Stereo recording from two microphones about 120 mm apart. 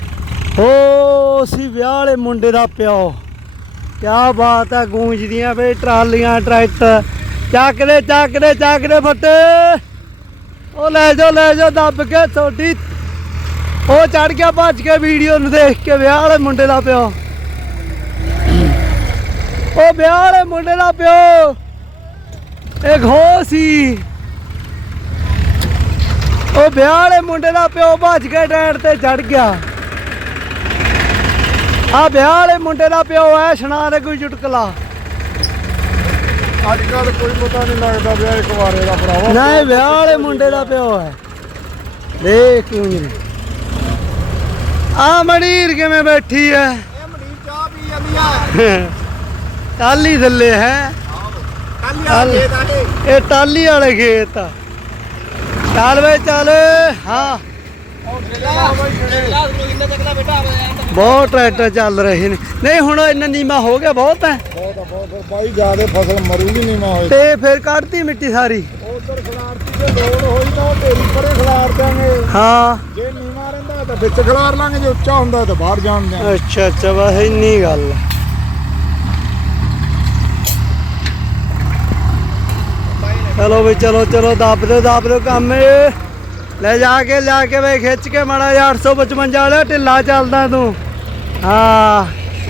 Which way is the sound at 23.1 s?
15° right (ahead or behind).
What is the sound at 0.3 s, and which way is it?
Vehicle, 70° left (ahead or behind).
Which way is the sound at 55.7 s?
10° right (ahead or behind).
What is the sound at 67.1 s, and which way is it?
Speech, 35° right (ahead or behind).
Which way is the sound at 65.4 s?
70° left (ahead or behind).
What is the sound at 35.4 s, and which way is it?
Vehicle, 20° left (ahead or behind).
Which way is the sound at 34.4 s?
Centre (ahead or behind).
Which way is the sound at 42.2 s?
35° left (ahead or behind).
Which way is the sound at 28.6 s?
15° left (ahead or behind).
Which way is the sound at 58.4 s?
40° right (ahead or behind).